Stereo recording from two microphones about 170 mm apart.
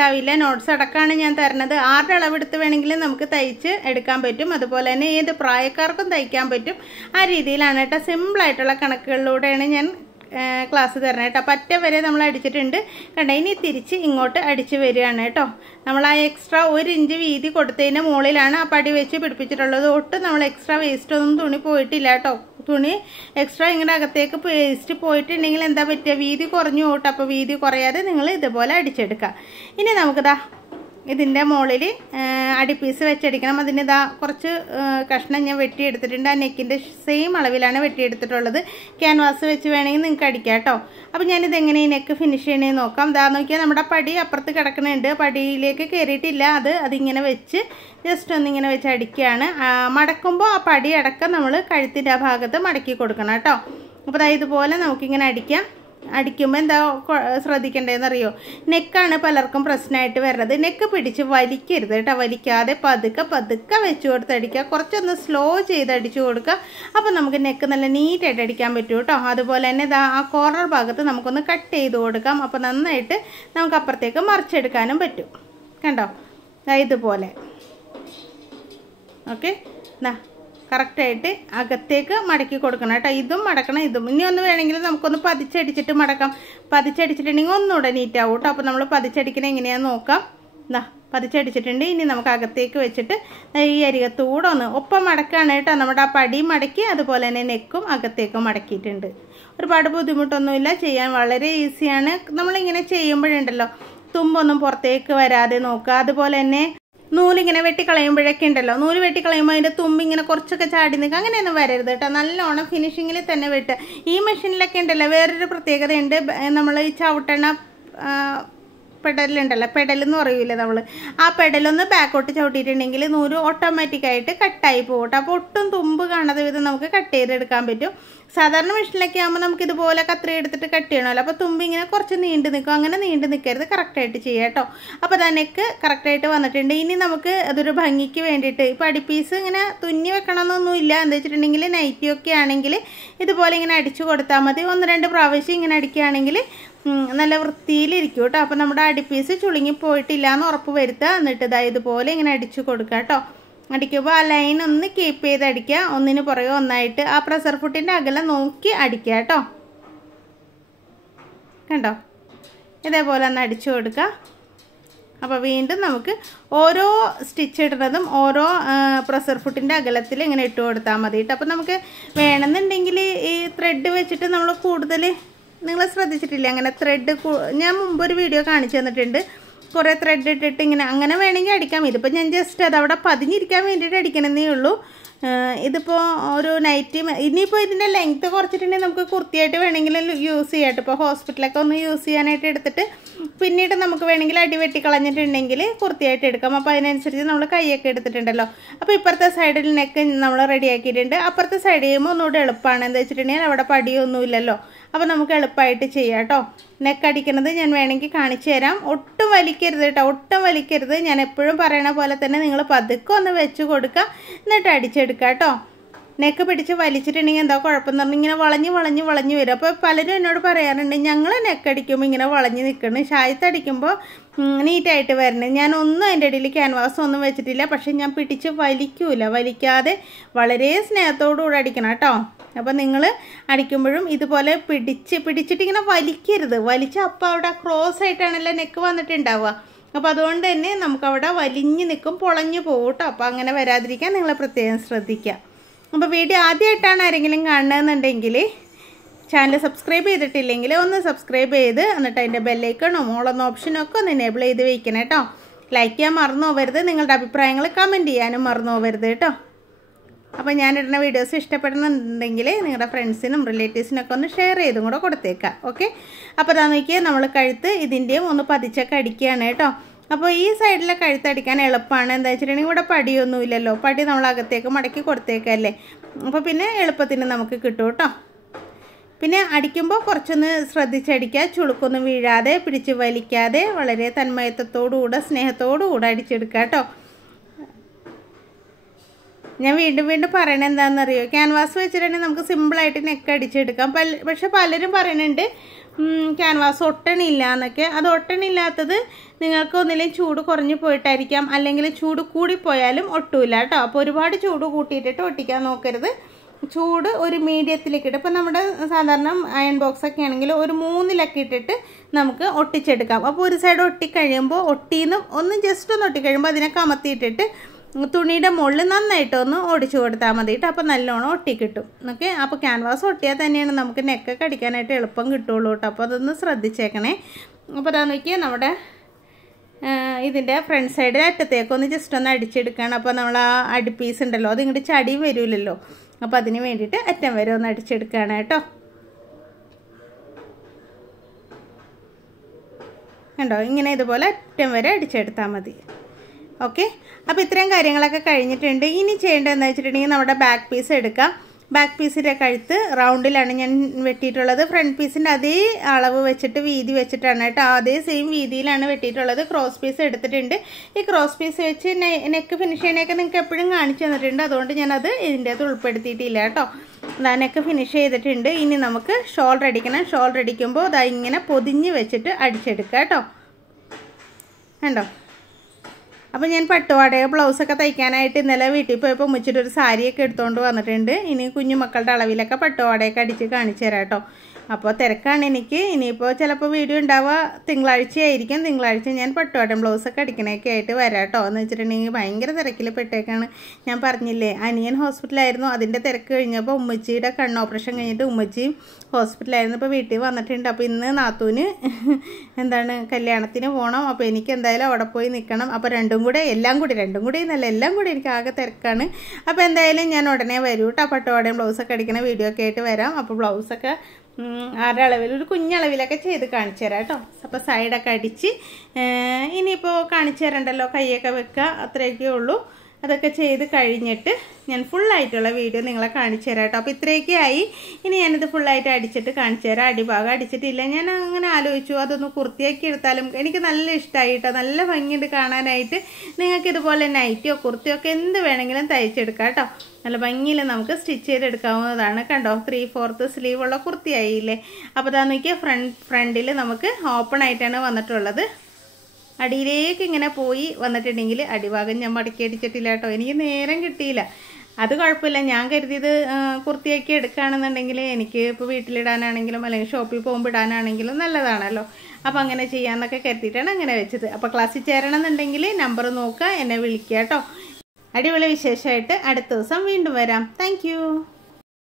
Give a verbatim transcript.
ആവില്ല. നോട്ട്സ് അടക്കമാണ് ഞാൻ തരുന്നത്. ആരുടെ അളവെടുത്ത് വേണമെങ്കിലും നമുക്ക് തയ്ച്ച് എടുക്കാൻ പറ്റും. അതുപോലെ തന്നെ ഏത് പ്രായക്കാർക്കും തയ്ക്കാൻ പറ്റും. ആ രീതിയിലാണ് കേട്ടോ. സിമ്പിളായിട്ടുള്ള കണക്കുകളിലൂടെയാണ് ഞാൻ ക്ലാസ് തരണം കേട്ടോ. പറ്റ വരെ നമ്മൾ അടിച്ചിട്ടുണ്ട് കണ്ടോ. ഇനി തിരിച്ച് ഇങ്ങോട്ട് അടിച്ച് വരികയാണ് കേട്ടോ. നമ്മൾ ആ എക്സ്ട്രാ ഒരു ഇഞ്ച് വീതി കൊടുത്തതിൻ്റെ മുകളിലാണ് ആ പടി വെച്ച് പിടിപ്പിച്ചിട്ടുള്ളത്. ഒട്ടും നമ്മൾ എക്സ്ട്രാ വേസ്റ്റ് ഒന്നും തുണി പോയിട്ടില്ല കേട്ടോ. തുണി എക്സ്ട്രാ ഇങ്ങനെ അകത്തേക്ക് വേസ്റ്റ് പോയിട്ടുണ്ടെങ്കിൽ എന്താ പറ്റുക, വീതി കുറഞ്ഞു പോട്ടെ. അപ്പോൾ വീതി കുറയാതെ നിങ്ങൾ ഇതുപോലെ അടിച്ചെടുക്കുക. ഇനി നമുക്കിതാ ഇതിൻ്റെ മുകളിൽ അടിപ്പീസ് വെച്ചടിക്കണം. അതിന് ഇതാ കുറച്ച് കഷ്ണം ഞാൻ വെട്ടിയെടുത്തിട്ടുണ്ട്. ആ നെക്കിൻ്റെ സെയിം അളവിലാണ് വെട്ടിയെടുത്തിട്ടുള്ളത്. ക്യാൻവാസ് വെച്ച് വേണമെങ്കിൽ നിങ്ങൾക്ക് അടിക്കാം കേട്ടോ. അപ്പോൾ ഞാനിത് എങ്ങനെ ഈ നെക്ക് ഫിനിഷ് ചെയ്യണമെന്ന് നോക്കാം. ഇതാ നോക്കിയാൽ നമ്മുടെ പടി അപ്പുറത്ത് കിടക്കുന്നുണ്ട്. പടിയിലേക്ക് കയറിയിട്ടില്ല. അത് അതിങ്ങനെ വെച്ച് ജസ്റ്റ് ഒന്നിങ്ങനെ വെച്ച് അടിക്കുകയാണ്. മടക്കുമ്പോൾ ആ പടി അടക്കം നമ്മൾ കഴുത്തിൻ്റെ ആ ഭാഗത്ത് മടക്കി കൊടുക്കണം കേട്ടോ. അപ്പോൾ അതായത് ഇതുപോലെ നമുക്കിങ്ങനെ അടിക്കാം. അടിക്കുമ്പോൾ എന്താ ശ്രദ്ധിക്കേണ്ടതെന്നറിയോ, നെക്കാണ് പലർക്കും പ്രശ്നമായിട്ട് വരുന്നത്. നെക്ക് പിടിച്ച് വലിക്കരുത് കേട്ടോ. വലിക്കാതെ പതുക്കെ പതുക്കെ വെച്ച് കൊടുത്ത് അടിക്കുക. കുറച്ചൊന്ന് സ്ലോ ചെയ്ത് അടിച്ചു കൊടുക്കുക. അപ്പോൾ നമുക്ക് നെക്ക് നല്ല നീറ്റായിട്ട് അടിക്കാൻ പറ്റും കേട്ടോ. അതുപോലെ തന്നെ ഇതാ ആ കോർണർ ഭാഗത്ത് നമുക്കൊന്ന് കട്ട് ചെയ്ത് കൊടുക്കാം. അപ്പോൾ നന്നായിട്ട് നമുക്ക് അപ്പുറത്തേക്ക് മറിച്ചെടുക്കാനും പറ്റും കണ്ടോ. ഇതുപോലെ ഓക്കെ. എന്നാ കറക്റ്റായിട്ട് അകത്തേക്ക് മടക്കി കൊടുക്കണം കേട്ടോ. ഇതും മടക്കണം, ഇതും. ഇനി ഒന്ന് വേണമെങ്കിൽ നമുക്കൊന്ന് പതിച്ചടിച്ചിട്ട് മടക്കാം. പതിച്ചടിച്ചിട്ടുണ്ടെങ്കിൽ ഒന്നുകൂടെ നീറ്റാവും കേട്ടോ. അപ്പോൾ നമ്മൾ പതിച്ചടിക്കണ എങ്ങനെയാണെന്ന് നോക്കാം. എന്താ പതിച്ചടിച്ചിട്ടുണ്ട്. ഇനി നമുക്ക് അകത്തേക്ക് വെച്ചിട്ട് ഈ അരികത്തൂടെ ഒന്ന് ഒപ്പം മടക്കാണ് കേട്ടോ. നമ്മുടെ ആ പടി മടക്കി അതുപോലെ തന്നെ നെക്കും അകത്തേക്കും മടക്കിയിട്ടുണ്ട്. ഒരുപാട് ബുദ്ധിമുട്ടൊന്നുമില്ല, ചെയ്യാൻ വളരെ ഈസിയാണ്. നമ്മളിങ്ങനെ ചെയ്യുമ്പോഴുണ്ടല്ലോ തുമ്പൊന്നും പുറത്തേക്ക് വരാതെ നോക്കുക. അതുപോലെ തന്നെ നൂലിങ്ങനെ വെട്ടിക്കളയുമ്പോഴൊക്കെ ഉണ്ടല്ലോ, നൂല് വെട്ടിക്കളയുമ്പോൾ അതിൻ്റെ തുമ്പിങ്ങനെ കുറച്ചൊക്കെ ചാടി നിൽക്കുക. അങ്ങനെയൊന്നും വരരുത് കേട്ടോ. നല്ലോണം ഫിനിഷിങ്ങിൽ തന്നെ വെട്ടുക. ഈ മെഷീനിലൊക്കെ ഉണ്ടല്ലോ വേറൊരു പ്രത്യേകതയുണ്ട്. നമ്മൾ ഈ ചവിട്ടണ പെഡലുണ്ടല്ലോ, പെഡലെന്ന് പറയൂലേ നമ്മൾ, ആ പെഡലൊന്ന് ബാക്കോട്ട് ചവിട്ടിയിട്ടുണ്ടെങ്കിൽ നൂല് ഓട്ടോമാറ്റിക്കായിട്ട് കട്ടായി പോകട്ടെ. അപ്പോൾ ഒട്ടും തുമ്പ് കാണാതെ വിധം നമുക്ക് കട്ട് ചെയ്തെടുക്കാൻ പറ്റും. സാധാരണ മെഷീനിലൊക്കെ ആകുമ്പോൾ നമുക്ക് ഇതുപോലെ കത്രി എടുത്തിട്ട് കട്ട് ചെയ്യണമല്ലോ. അപ്പോൾ തുമ്പ് ഇങ്ങനെ കുറച്ച് നീണ്ടു നിൽക്കും. അങ്ങനെ നീണ്ടു നിൽക്കരുത്, കറക്റ്റായിട്ട് ചെയ്യുക കേട്ടോ. അപ്പോൾ അതിനൊക്കെ കറക്റ്റായിട്ട് വന്നിട്ടുണ്ട്. ഇനി നമുക്ക് അതൊരു ഭംഗിക്ക് വേണ്ടിയിട്ട് ഇപ്പോൾ അടിപ്പീസ് ഇങ്ങനെ തുന്നി വെക്കണമെന്നൊന്നുമില്ല. എന്താ വെച്ചിട്ടുണ്ടെങ്കിൽ നൈറ്റിയൊക്കെ ആണെങ്കിൽ ഇതുപോലെ ഇങ്ങനെ അടിച്ചു കൊടുത്താൽ മതി. ഒന്ന് രണ്ട് പ്രാവശ്യം ഇങ്ങനെ അടിക്കുകയാണെങ്കിൽ നല്ല വൃത്തിയിലിരിക്കും കേട്ടോ. അപ്പോൾ നമ്മുടെ അടിപ്പീസ് ചുളുങ്ങി പോയിട്ടില്ല എന്ന് ഉറപ്പ് വരുത്തുക. എന്നിട്ട് ഇതാ ഇതുപോലെ ഇങ്ങനെ അടിച്ചു കൊടുക്കുക കേട്ടോ. അടിക്കുമ്പോൾ ആ ലൈൻ ഒന്ന് കീപ്പ് ചെയ്ത് അടിക്കുക. ഒന്നിന് പുറകെ ഒന്നായിട്ട് ആ പ്രഷർ ഫുട്ടിൻ്റെ അകലം നോക്കി അടിക്കുക കേട്ടോ. കണ്ടോ, ഇതേപോലെ ഒന്ന് അടിച്ചു കൊടുക്കുക. അപ്പോൾ വീണ്ടും നമുക്ക് ഓരോ സ്റ്റിച്ച് ഇടുന്നതും ഓരോ പ്രഷർ ഫുട്ടിൻ്റെ അകലത്തിൽ ഇങ്ങനെ ഇട്ട് കൊടുത്താൽ മതി കേട്ടോ. അപ്പോൾ നമുക്ക് വേണമെന്നുണ്ടെങ്കിൽ ഈ ത്രെഡ് വെച്ചിട്ട് നമ്മൾ കൂടുതൽ, നിങ്ങൾ ശ്രദ്ധിച്ചിട്ടില്ല അങ്ങനെ ത്രെഡ്, ഞാൻ മുമ്പൊരു വീഡിയോ കാണിച്ചു തന്നിട്ടുണ്ട്. കുറേ ത്രെഡ് ഇട്ടിട്ട് ഇങ്ങനെ അങ്ങനെ വേണമെങ്കിൽ അടിക്കാം. ഇതിപ്പോൾ ഞാൻ ജസ്റ്റ് അത് അവിടെ പതിഞ്ഞിരിക്കാൻ വേണ്ടിയിട്ട് അടിക്കണമെന്നേ ഉള്ളൂ. ഇതിപ്പോൾ ഒരു നൈറ്റി, ഇനിയിപ്പോൾ ഇതിൻ്റെ ലെങ്ത്ത് കുറച്ചിട്ടുണ്ടെങ്കിൽ നമുക്ക് കുർത്തിയായിട്ട് വേണമെങ്കിൽ യൂസ് ചെയ്യാം. ഇപ്പോൾ ഹോസ്പിറ്റലൊക്കെ ഒന്ന് യൂസ് ചെയ്യാനായിട്ട് എടുത്തിട്ട് പിന്നീട് നമുക്ക് വേണമെങ്കിൽ അടി വെട്ടി കളഞ്ഞിട്ടുണ്ടെങ്കിൽ കുർത്തിയായിട്ട് എടുക്കാം. അപ്പോൾ അതിനനുസരിച്ച് നമ്മൾ കൈയൊക്കെ എടുത്തിട്ടുണ്ടല്ലോ. അപ്പോൾ ഇപ്പുറത്തെ സൈഡിൽ നെക്ക് നമ്മൾ റെഡിയാക്കിയിട്ടുണ്ട്. അപ്പുറത്തെ സൈഡ് ചെയ്യുമ്പോൾ ഒന്നുകൂടെ എളുപ്പമാണ്. എന്താ വെച്ചിട്ടുണ്ടെങ്കിൽ അവിടെ പടിയൊന്നുമില്ലല്ലോ. അപ്പോൾ നമുക്ക് എളുപ്പമായിട്ട് ചെയ്യാം കേട്ടോ. നെക്ക് അടിക്കുന്നത് ഞാൻ വേണമെങ്കിൽ കാണിച്ചു തരാം. ഒട്ടും വലിക്കരുത് കേട്ടോ, ഒട്ടും വലിക്കരുത്. ഞാൻ എപ്പോഴും പറയണ പോലെ തന്നെ നിങ്ങൾ പതുക്കെ ഒന്ന് വെച്ച് കൊടുക്കുക, എന്നിട്ട് അടിച്ചെടുക്കുക കേട്ടോ. നെക്ക് പിടിച്ച് വലിച്ചിട്ടുണ്ടെങ്കിൽ എന്താ കുഴപ്പമെന്ന് പറഞ്ഞാൽ ഇങ്ങനെ വളഞ്ഞ് വളഞ്ഞ് വളഞ്ഞ് വരും. അപ്പോൾ പലരും എന്നോട് പറയാറുണ്ട് ഞങ്ങൾ നെക്കടിക്കുമ്പോൾ ഇങ്ങനെ വളഞ്ഞ് നിൽക്കണം, ഷായത്തടിക്കുമ്പോൾ നീറ്റായിട്ട് വരണം. ഞാനൊന്നും അതിൻ്റെ ഇടയിൽ ക്യാൻവാസ് ഒന്നും വെച്ചിട്ടില്ല. പക്ഷെ ഞാൻ പിടിച്ച് വലിക്കൂല, വലിക്കാതെ വളരെ സ്നേഹത്തോടുകൂടെ അടിക്കണം കേട്ടോ. അപ്പോൾ നിങ്ങൾ അടിക്കുമ്പോഴും ഇതുപോലെ പിടിച്ച് പിടിച്ചിട്ട് ഇങ്ങനെ വലിക്കരുത്. വലിച്ച് അപ്പോൾ അവിടെ ക്രോസ് ആയിട്ടാണല്ലോ നെക്ക് വന്നിട്ടുണ്ടാവുക. അപ്പോൾ അതുകൊണ്ട് തന്നെ നമുക്കവിടെ വലിഞ്ഞ് നിൽക്കും, പൊളഞ്ഞു പോകും കേട്ടോ. അപ്പോൾ അങ്ങനെ വരാതിരിക്കാൻ നിങ്ങൾ പ്രത്യേകം ശ്രദ്ധിക്കുക. അപ്പോൾ വീഡിയോ ആദ്യമായിട്ടാണ് ആരെങ്കിലും കാണുന്നതെന്നുണ്ടെങ്കിൽ ചാനൽ സബ്സ്ക്രൈബ് ചെയ്തിട്ടില്ലെങ്കിൽ ഒന്ന് സബ്സ്ക്രൈബ് ചെയ്ത് എന്നിട്ട് അതിൻ്റെ ബെല്ലൈക്കണും ഓളെന്ന ഓപ്ഷനും ഒക്കെ ഒന്ന് എനേബിൾ ചെയ്ത് വയ്ക്കണം കേട്ടോ. ലൈക്ക് ചെയ്യാൻ മറന്നു പോകരുത്. നിങ്ങളുടെ അഭിപ്രായങ്ങൾ കമൻറ്റ് ചെയ്യാനും മറന്നു പോകരുത് കേട്ടോ. അപ്പോൾ ഞാനിടുന്ന വീഡിയോസ് ഇഷ്ടപ്പെടുന്നുണ്ടെങ്കിൽ നിങ്ങളുടെ ഫ്രണ്ട്സിനും റിലേറ്റീവ്സിനൊക്കെ ഒന്ന് ഷെയർ ചെയ്തും കൂടെ കൊടുത്തേക്കാം. ഓക്കെ, അപ്പോൾ അതാ നോക്കിയാൽ നമ്മൾ കഴുത്ത് ഇതിൻ്റെയും ഒന്ന് പതിച്ചൊക്കെ അടിക്കുകയാണ് കേട്ടോ. അപ്പോൾ ഈ സൈഡിലെ കഴുത്തടിക്കാൻ എളുപ്പമാണ്. എന്താ വെച്ചിട്ടുണ്ടെങ്കിൽ ഇവിടെ പടിയൊന്നുമില്ലല്ലോ, പടി നമ്മൾ അകത്തേക്ക് മടക്കി കൊടുത്തേക്കല്ലേ, അപ്പോൾ പിന്നെ എളുപ്പത്തിന് നമുക്ക് കിട്ടും കേട്ടോ. പിന്നെ അടിക്കുമ്പോൾ കുറച്ചൊന്ന് ശ്രദ്ധിച്ചടിക്കുക, ചുളുക്കൊന്നും വീഴാതെ പിടിച്ച് വലിക്കാതെ വളരെ തന്മയത്വത്തോടുകൂടെ സ്നേഹത്തോടുകൂടെ അടിച്ചെടുക്കുക കേട്ടോ. ഞാൻ വീണ്ടും വീണ്ടും പറയണത് എന്താണെന്നറിയോ, ക്യാൻവാസ് വെച്ചിട്ടുണ്ടെങ്കിൽ നമുക്ക് സിമ്പിളായിട്ട് നെക്ക് അടിച്ചെടുക്കാം. പല പക്ഷെ പലരും പറയുന്നുണ്ട് ക്യാൻവാസ് ഒട്ടണില്ല എന്നൊക്കെ. അത് ഒട്ടണില്ലാത്തത് നിങ്ങൾക്ക് ഒന്നിലും ചൂട് കുറഞ്ഞു പോയിട്ടായിരിക്കാം, അല്ലെങ്കിൽ ചൂട് കൂടിപ്പോയാലും ഒട്ടൂല കേട്ടോ. അപ്പോൾ ഒരുപാട് ചൂട് കൂട്ടിയിട്ടിട്ട് ഒട്ടിക്കാൻ നോക്കരുത്. ചൂട് ഒരു മീഡിയത്തിലേക്ക് ഇട്ട്, ഇപ്പം നമ്മുടെ സാധാരണ അയൺ ബോക്സൊക്കെ ആണെങ്കിൽ ഒരു മൂന്നിലൊക്കെ ഇട്ടിട്ട് നമുക്ക് ഒട്ടിച്ചെടുക്കാം. അപ്പോൾ ഒരു സൈഡ് ഒട്ടിക്കഴിയുമ്പോൾ ഒട്ടിന്ന് ഒന്ന് ജസ്റ്റ് ഒന്ന് ഒട്ടിക്കഴിയുമ്പോൾ അതിനെ കമത്തിയിട്ടിട്ട് തുണിയുടെ മുകളിൽ നന്നായിട്ടൊന്ന് ഒടിച്ചു കൊടുത്താൽ മതി കേട്ടോ. അപ്പോൾ നല്ലോണം ഒട്ടി കിട്ടും. ഓക്കെ, അപ്പോൾ ക്യാൻവാസ് ഒട്ടിയാൽ തന്നെയാണ് നമുക്ക് നെക്കൊക്കെ അടിക്കാനായിട്ട് എളുപ്പം കിട്ടുള്ളൂ കേട്ടോ. അപ്പോൾ അതൊന്ന് ശ്രദ്ധിച്ചേക്കണേ. അപ്പോൾ അതാ നോക്കിയാൽ നമ്മുടെ ഇതിൻ്റെ ഫ്രണ്ട് സൈഡിൽ അറ്റത്തേക്കൊന്ന് ജസ്റ്റ് ഒന്ന് അടിച്ചെടുക്കുകയാണ്. അപ്പോൾ നമ്മൾ ആ അടിപ്പീസ് ഉണ്ടല്ലോ അത് ഇങ്ങോട്ട് ചടിയും വരില്ലല്ലോ, അപ്പോൾ അതിന് വേണ്ടിയിട്ട് അറ്റം വരെ ഒന്ന് അടിച്ചെടുക്കുകയാണ് കേട്ടോ. കണ്ടോ, ഇങ്ങനെ ഇതുപോലെ അറ്റം വരെ അടിച്ചെടുത്താൽ മതി. ഓക്കെ, അപ്പോൾ ഇത്രയും കാര്യങ്ങളൊക്കെ കഴിഞ്ഞിട്ടുണ്ട്. ഇനി ചെയ്യേണ്ടതെന്ന് വെച്ചിട്ടുണ്ടെങ്കിൽ നമ്മുടെ ബാക്ക് പീസ് എടുക്കാം. ബാക്ക് പീസിൻ്റെ കഴുത്ത് റൗണ്ടിലാണ് ഞാൻ വെട്ടിയിട്ടുള്ളത്. ഫ്രണ്ട് പീസിൻ്റെ അതേ അളവ് വെച്ചിട്ട് വീതി വെച്ചിട്ടാണ് കേട്ടോ, അതേ സെയിം വീതിയിലാണ് വെട്ടിയിട്ടുള്ളത്. ക്രോസ് പീസ് എടുത്തിട്ടുണ്ട്. ഈ ക്രോസ് പീസ് വെച്ച് നെക്ക് ഫിനിഷ് ചെയ്യണയൊക്കെ നിങ്ങൾക്ക് എപ്പോഴും കാണിച്ചു തന്നിട്ടുണ്ട്, അതുകൊണ്ട് ഞാനത് ഇതിൻ്റെ അകത്ത് ഉൾപ്പെടുത്തിയിട്ടില്ല കേട്ടോ. അതാ നെക്ക് ഫിനിഷ് ചെയ്തിട്ടുണ്ട്. ഇനി നമുക്ക് ഷോൾഡർ അടിക്കണം. ഷോൾഡർ അടിക്കുമ്പോൾ അതാ ഇങ്ങനെ പൊതിഞ്ഞ് വെച്ചിട്ട് അടിച്ചെടുക്കുക കേട്ടോ. കണ്ടോ, അപ്പോൾ ഞാൻ പട്ടുപാടയോ ബ്ലൗസൊക്കെ തയ്ക്കാനായിട്ട് ഇന്നലെ വീട്ടിൽ പോയപ്പോൾ മുച്ചിട്ടൊരു സാരിയൊക്കെ എടുത്തുകൊണ്ട് വന്നിട്ടുണ്ട്. ഇനി കുഞ്ഞു മക്കളുടെ അളവിലൊക്കെ പട്ടുപാടയൊക്കെ അടിച്ച് കാണിച്ചു തരാം കേട്ടോ. അപ്പോൾ തിരക്കാണ് എനിക്ക്. ഇനിയിപ്പോൾ ചിലപ്പോൾ വീഡിയോ ഉണ്ടാവുക തിങ്കളാഴ്ചയായിരിക്കും. തിങ്കളാഴ്ച ഞാൻ പട്ടുപാടം ബ്ലൗസൊക്കെ അടിക്കണയൊക്കെ ആയിട്ട് വരാം കേട്ടോ. എന്ന് വെച്ചിട്ടുണ്ടെങ്കിൽ ഭയങ്കര തിരക്കിൽ പെട്ടേക്കാണ്. ഞാൻ പറഞ്ഞില്ലേ അനിയൻ ഹോസ്പിറ്റലായിരുന്നു, അതിൻ്റെ തിരക്ക് കഴിഞ്ഞപ്പോൾ ഉമ്മച്ചിയുടെ കണ്ണ് ഓപ്പറേഷൻ കഴിഞ്ഞിട്ട് ഉമ്മച്ചിയും ഹോസ്പിറ്റലായിരുന്നു. ഇപ്പോൾ വീട്ടിൽ വന്നിട്ടുണ്ട്. അപ്പോൾ ഇന്ന് നാത്തൂന് എന്താണ് കല്യാണത്തിന് പോകണം. അപ്പോൾ എനിക്ക് എന്തായാലും അവിടെ പോയി നിൽക്കണം. അപ്പോൾ രണ്ടും കൂടെ എല്ലാം കൂടി രണ്ടും കൂടി എന്നല്ല എല്ലാം കൂടി എനിക്ക് ആകെ തിരക്കാണ്. അപ്പോൾ എന്തായാലും ഞാൻ ഉടനെ വരൂ കേട്ടോ. പട്ടുപാടയും ബ്ലൗസൊക്കെ അടിക്കണ വീഡിയോ ഒക്കെ ആയിട്ട് വരാം. അപ്പോൾ ബ്ലൗസൊക്കെ ആരുടെ അളവിൽ ഒരു കുഞ്ഞളവിലൊക്കെ ചെയ്ത് കാണിച്ചു തരാം കേട്ടോ. അപ്പോൾ സൈഡൊക്കെ അടിച്ച് ഇനിയിപ്പോൾ കാണിച്ചു തരണ്ടല്ലോ, കൈയൊക്കെ വെക്കുക, അത്രയൊക്കെ ഉള്ളൂ. അതൊക്കെ ചെയ്ത് കഴിഞ്ഞിട്ട് ഞാൻ ഫുള്ളായിട്ടുള്ള വീഡിയോ നിങ്ങളെ കാണിച്ചു തരാം കേട്ടോ. അപ്പോൾ ഇത്രയൊക്കെ ആയി. ഇനി ഞാനിത് ഫുള്ളായിട്ട് അടിച്ചിട്ട് കാണിച്ചു തരാം. അടിഭാഗം അടിച്ചിട്ടില്ല. ഞാൻ അങ്ങനെ ആലോചിച്ചു അതൊന്ന് കുർത്തിയാക്കി എടുത്താലും. എനിക്ക് നല്ല ഇഷ്ടമായി കേട്ടോ, നല്ല ഭംഗിയുണ്ട് കാണാനായിട്ട്. നിങ്ങൾക്ക് ഇതുപോലെ നൈറ്റിയോ കുർത്തിയോ ഒക്കെ എന്ത് വേണമെങ്കിലും തയ്ച്ചെടുക്കാം കേട്ടോ. നല്ല ഭംഗിയിൽ നമുക്ക് സ്റ്റിച്ച് ചെയ്തെടുക്കാവുന്നതാണ്. കണ്ടോ, ത്രീ ഫോർത്ത് സ്ലീവ് ഉള്ള കുർത്തിയായില്ലേ. അപ്പോൾ അതാ നോക്കിയാൽ ഫ്രണ്ട് ഫ്രണ്ടിൽ നമുക്ക് ഓപ്പൺ ആയിട്ടാണ് വന്നിട്ടുള്ളത്. അടിയിലേക്ക് ഇങ്ങനെ പോയി വന്നിട്ടുണ്ടെങ്കിൽ അടിഭാഗം ഞാൻ മടക്കി അടിച്ചിട്ടില്ല കേട്ടോ. എനിക്ക് നേരം കിട്ടിയില്ല. അത് കുഴപ്പമില്ല. ഞാൻ കരുതിയത് കുർത്തിയാക്കി എടുക്കുകയാണെന്നുണ്ടെങ്കിൽ എനിക്ക് ഇപ്പോൾ വീട്ടിലിടാനാണെങ്കിലും അല്ലെങ്കിൽ ഷോപ്പിൽ പോകുമ്പോൾ ഇടാനാണെങ്കിലും നല്ലതാണല്ലോ. അപ്പോൾ അങ്ങനെ ചെയ്യാമെന്നൊക്കെ കരുതിയിട്ടാണ് അങ്ങനെ വെച്ചത്. അപ്പോൾ ക്ലാസ്സിൽ ചേരണം എന്നുണ്ടെങ്കിൽ നമ്പർ നോക്കുക, എന്നെ വിളിക്കുക കേട്ടോ. അടിപൊളി വിശേഷമായിട്ട് അടുത്ത ദിവസം വീണ്ടും വരാം. താങ്ക്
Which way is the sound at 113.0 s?
5° left (ahead or behind).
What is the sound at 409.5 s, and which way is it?
A woman's voice, 15° left (ahead or behind).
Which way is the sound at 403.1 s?
Centre (ahead or behind).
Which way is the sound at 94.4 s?
10° right (ahead or behind).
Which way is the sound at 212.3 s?
Centre (ahead or behind).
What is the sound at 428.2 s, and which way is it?
A woman's voice, 15° right (ahead or behind).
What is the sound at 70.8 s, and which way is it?
A woman's voice, 5° right (ahead or behind).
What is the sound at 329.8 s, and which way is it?
Speech, centre (ahead or behind).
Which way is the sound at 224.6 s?
5° left (ahead or behind).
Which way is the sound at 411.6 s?
15° left (ahead or behind).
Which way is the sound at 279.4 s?
5° left (ahead or behind).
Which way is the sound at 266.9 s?
5° left (ahead or behind).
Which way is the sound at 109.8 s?
10° left (ahead or behind).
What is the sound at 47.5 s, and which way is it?
A woman's voice, 5° right (ahead or behind).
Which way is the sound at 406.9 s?
Centre (ahead or behind).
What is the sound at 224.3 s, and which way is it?
Speech, 15° left (ahead or behind).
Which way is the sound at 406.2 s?
15° left (ahead or behind).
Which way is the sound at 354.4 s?
15° left (ahead or behind).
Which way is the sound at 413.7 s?
5° right (ahead or behind).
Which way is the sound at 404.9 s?
Centre (ahead or behind).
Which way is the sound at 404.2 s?
15° left (ahead or behind).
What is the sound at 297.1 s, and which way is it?
A woman's voice, 10° left (ahead or behind).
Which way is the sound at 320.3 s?
5° left (ahead or behind).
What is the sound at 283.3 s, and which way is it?
A woman's voice, centre (ahead or behind).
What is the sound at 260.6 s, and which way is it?
A woman's voice, 5° left (ahead or behind).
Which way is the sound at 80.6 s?
5° right (ahead or behind).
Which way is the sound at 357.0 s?
5° right (ahead or behind).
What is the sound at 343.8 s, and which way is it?
A woman's voice, 10° right (ahead or behind).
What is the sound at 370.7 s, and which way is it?
A woman's voice, 15° left (ahead or behind).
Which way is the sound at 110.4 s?
15° right (ahead or behind).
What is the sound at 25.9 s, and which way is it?
A woman's voice, 45° left (ahead or behind).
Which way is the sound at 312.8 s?
10° left (ahead or behind).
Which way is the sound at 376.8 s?
15° left (ahead or behind).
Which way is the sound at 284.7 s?
10° left (ahead or behind).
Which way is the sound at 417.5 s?
10° right (ahead or behind).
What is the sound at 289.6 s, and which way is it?
A woman's voice, 5° left (ahead or behind).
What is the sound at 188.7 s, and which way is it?
A woman's voice, centre (ahead or behind).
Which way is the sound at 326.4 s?
15° left (ahead or behind).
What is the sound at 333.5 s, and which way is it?
A woman's voice, 10° left (ahead or behind).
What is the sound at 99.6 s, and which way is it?
A woman's voice, 10° right (ahead or behind).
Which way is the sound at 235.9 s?
Centre (ahead or behind).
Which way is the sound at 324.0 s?
5° left (ahead or behind).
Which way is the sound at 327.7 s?
Centre (ahead or behind).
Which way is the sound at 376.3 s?
Centre (ahead or behind).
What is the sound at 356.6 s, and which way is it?
A woman's voice, 15° left (ahead or behind).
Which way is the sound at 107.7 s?
10° left (ahead or behind).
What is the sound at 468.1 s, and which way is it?
A woman's voice, 20° right (ahead or behind).